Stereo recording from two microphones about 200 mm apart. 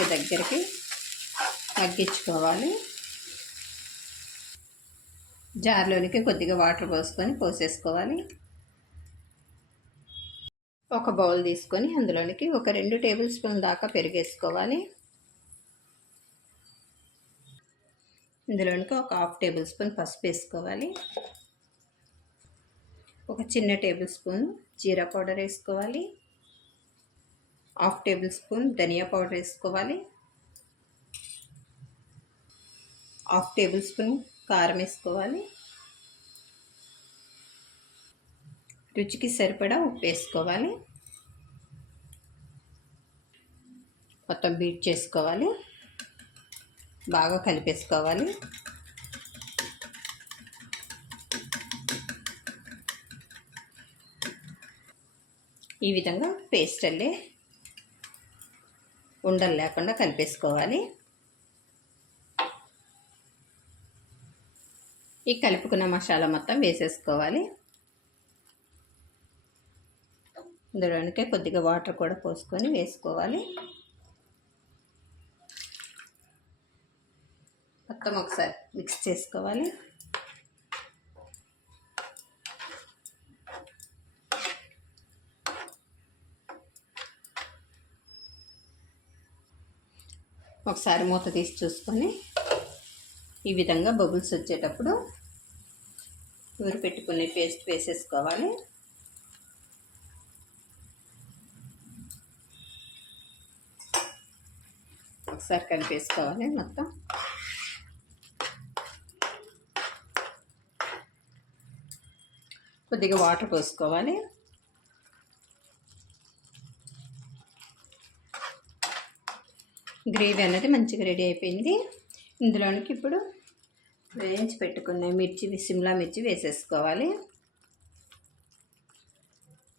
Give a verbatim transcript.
దగ్గరికి తగ్గించుకోవాలి. జార్లోనికి కొద్దిగా వాటర్ పోసుకొని పోసేసుకోవాలి. ఒక బౌల్ తీసుకొని అందులోనికి ఒక రెండు టేబుల్ స్పూన్ దాకా పెరిగేసుకోవాలి. ఇందులోనికి ఒక హాఫ్ టేబుల్ స్పూన్ పసుపు వేసుకోవాలి. ఒక చిన్న టేబుల్ స్పూన్ జీరా పౌడర్ వేసుకోవాలి. హాఫ్ టేబుల్ స్పూన్ ధనియా పౌడర్ వేసుకోవాలి. హాఫ్ టేబుల్ స్పూన్ కారం వేసుకోవాలి. రుచికి సరిపడా ఉప్పు వేసుకోవాలి. మొత్తం బీట్ చేసుకోవాలి. బాగా కలిపేసుకోవాలి. ఈ విధంగా పేస్ట్ అల్లే ఉండలు లేకుండా కలిపేసుకోవాలి. ఈ కలుపుకున్న మసాలా మొత్తం వేసేసుకోవాలి. ఇందులోనికే కొద్దిగా వాటర్ కూడా పోసుకొని వేసుకోవాలి. మొత్తం ఒకసారి మిక్స్ చేసుకోవాలి. ఒకసారి మూత తీసి చూసుకొని ఈ విధంగా బబుల్స్ వచ్చేటప్పుడు ఊరి పెట్టుకునే పేస్ట్ వేసేసుకోవాలి. ఒకసారి కలిపేసుకోవాలి మొత్తం. కొద్దిగా వాటర్ పోసుకోవాలి. గ్రేవీ అనేది మంచిగా రెడీ అయిపోయింది. ఇందులోనికి ఇప్పుడు వేయించి పెట్టుకున్న మిర్చి సిమ్లా మిర్చి వేసేసుకోవాలి.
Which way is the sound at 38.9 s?
50° left (ahead or behind).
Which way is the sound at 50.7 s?
5° right (ahead or behind).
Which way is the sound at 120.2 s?
40° left (ahead or behind).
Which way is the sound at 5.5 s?
40° left (ahead or behind).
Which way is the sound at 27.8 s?
50° left (ahead or behind).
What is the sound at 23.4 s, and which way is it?
Speech, 50° left (ahead or behind).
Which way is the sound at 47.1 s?
40° left (ahead or behind).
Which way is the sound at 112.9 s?
45° left (ahead or behind).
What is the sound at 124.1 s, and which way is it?
Speech, 50° left (ahead or behind).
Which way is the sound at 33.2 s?
50° left (ahead or behind).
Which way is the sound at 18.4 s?
50° left (ahead or behind).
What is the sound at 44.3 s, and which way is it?
Speech, 40° left (ahead or behind).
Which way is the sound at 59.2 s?
40° left (ahead or behind).